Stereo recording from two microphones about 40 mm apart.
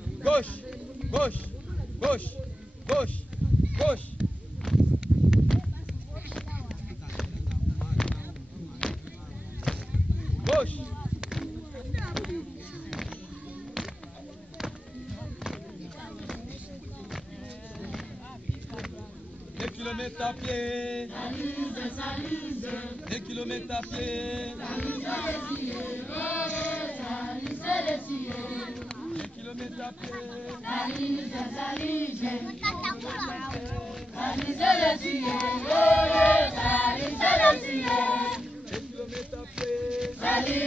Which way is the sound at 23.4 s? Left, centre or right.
Left.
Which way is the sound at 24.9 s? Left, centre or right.
Left.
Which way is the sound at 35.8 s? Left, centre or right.
Left.